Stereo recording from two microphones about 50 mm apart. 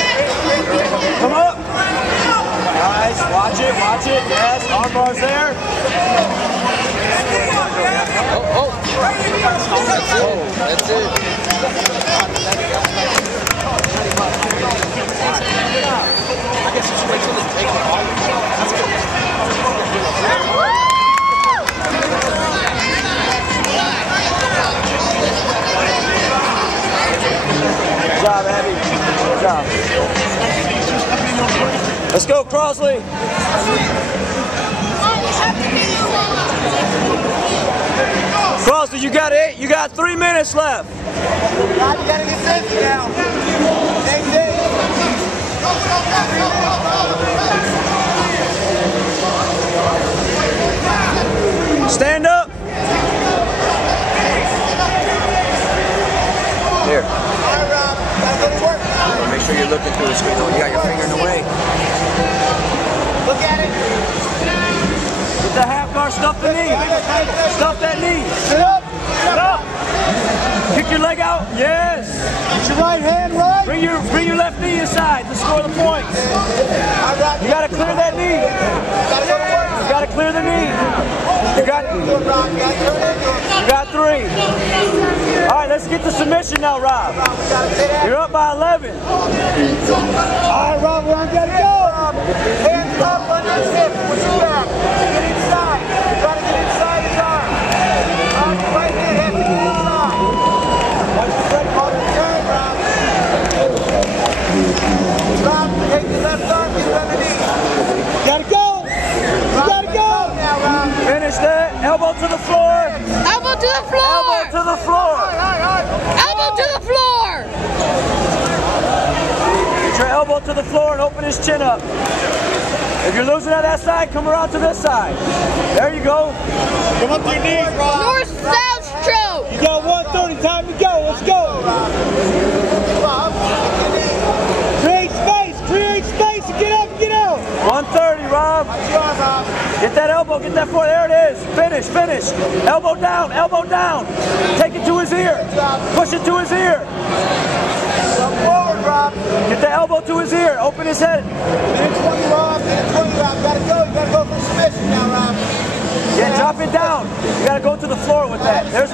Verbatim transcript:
Come up. Nice. Watch it, watch it. Yes, arm bars there. Oh, oh. That's it. I guess you should wait till they take the ball. That's good. Good job, Abby. Good job. Let's go, Crosley. Crosley, you got eight. You got three minutes left. God, you gotta get sense now. Same thing. Stand up. Here. Make sure you're looking through the screen though. You got your finger in the way. Look at it. Get the half guard, stuff the knee. Stuff that knee. Sit up. Sit up. Kick your leg out. Yes. Get your right hand right. Bring your bring your left knee inside to score the points. You gotta clear that knee. You gotta clear the knee. You got You got three. All right, let's get the submission now, Rob. You're up by eleven. All right, Rob, we're on gotta go. Hands up on your hip. Push it back. Get inside. Try to get inside his arm. Arm right hand, hip. Get inside. Watch the red ball and turn, Rob. Rob, take the left arm, get it underneath. Gotta go. You gotta go. Now, Rob. Finish that. Elbow to the floor. Elbow to the floor. Elbow to the floor. Elbow to the floor. Get your elbow to the floor and open his chin up. If you're losing on that side, come around to this side. There you go. Come up to your knees, Rob. North, south, stroke. You got one thirty. Time to go. Let's go. Create space. Create space. Get up. Get out. one thirty, Rob. Get that elbow. Get that foot. There it is. Finish. Finish. Elbow down. Elbow down. Take it to his ear. Push it to his ear. Come forward, Rob. Get the elbow to his ear. Open his head. Minute twenty, Rob. Minute twenty, Rob. You gotta go. You gotta go for submission now, Rob. Yeah, drop it down. You gotta go to the floor with that. There's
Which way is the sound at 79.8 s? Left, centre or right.
Left.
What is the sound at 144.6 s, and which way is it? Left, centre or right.
Speech, left.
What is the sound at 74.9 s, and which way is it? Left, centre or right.
Speech, left.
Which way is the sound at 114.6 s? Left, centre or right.
Left.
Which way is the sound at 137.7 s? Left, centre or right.
Left.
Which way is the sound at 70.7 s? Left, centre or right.
Left.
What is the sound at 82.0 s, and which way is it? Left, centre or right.
Speech, right.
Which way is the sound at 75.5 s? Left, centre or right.
Left.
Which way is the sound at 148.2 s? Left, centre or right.
Right.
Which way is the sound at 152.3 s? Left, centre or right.
Right.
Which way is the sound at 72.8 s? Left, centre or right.
Right.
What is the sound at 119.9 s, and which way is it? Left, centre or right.
Speech, left.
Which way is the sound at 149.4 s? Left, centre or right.
Left.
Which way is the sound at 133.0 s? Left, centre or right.
Right.